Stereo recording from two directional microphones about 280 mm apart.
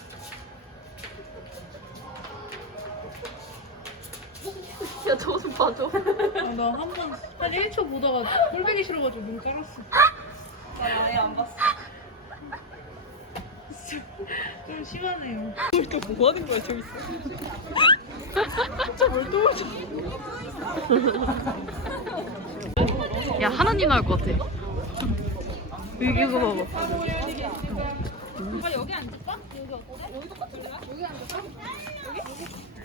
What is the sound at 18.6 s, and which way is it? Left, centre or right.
Speech, centre.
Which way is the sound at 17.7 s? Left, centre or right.
Centre.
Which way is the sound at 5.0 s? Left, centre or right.
Centre.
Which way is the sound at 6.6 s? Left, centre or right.
Left.